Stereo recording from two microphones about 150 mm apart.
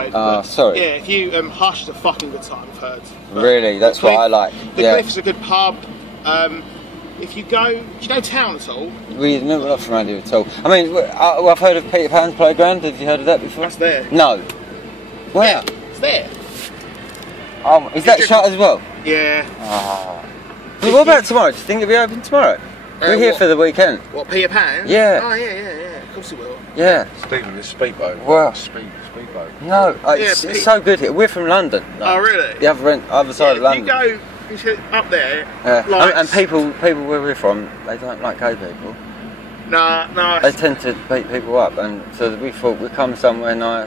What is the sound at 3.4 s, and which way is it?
A man's voice, 30° left (ahead or behind).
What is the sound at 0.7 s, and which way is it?
Speech, 60° left (ahead or behind).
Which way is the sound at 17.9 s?
35° left (ahead or behind).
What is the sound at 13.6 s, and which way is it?
Speech, 60° left (ahead or behind).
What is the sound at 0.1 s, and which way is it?
A man's voice, 45° left (ahead or behind).